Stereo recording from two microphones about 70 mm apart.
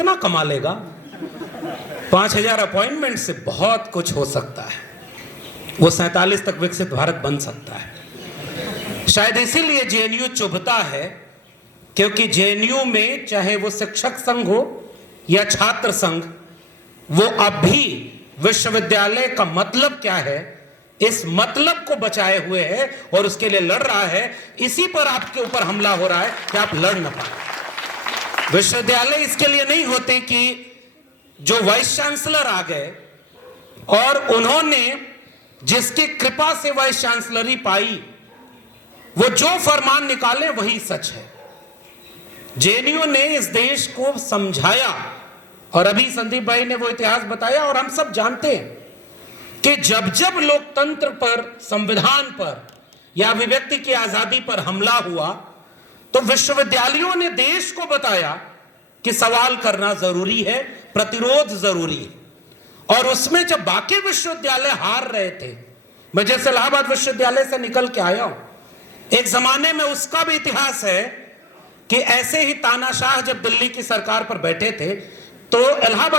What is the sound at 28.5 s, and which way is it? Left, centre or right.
A man's voice, left.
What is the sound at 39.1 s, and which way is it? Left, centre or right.
A man's voice, left.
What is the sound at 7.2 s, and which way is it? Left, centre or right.
A man's voice, left.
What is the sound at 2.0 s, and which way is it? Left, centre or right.
A man's voice, left.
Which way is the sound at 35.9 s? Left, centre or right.
Left.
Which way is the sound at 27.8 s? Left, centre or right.
Left.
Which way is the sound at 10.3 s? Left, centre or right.
Left.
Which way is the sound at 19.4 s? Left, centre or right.
Left.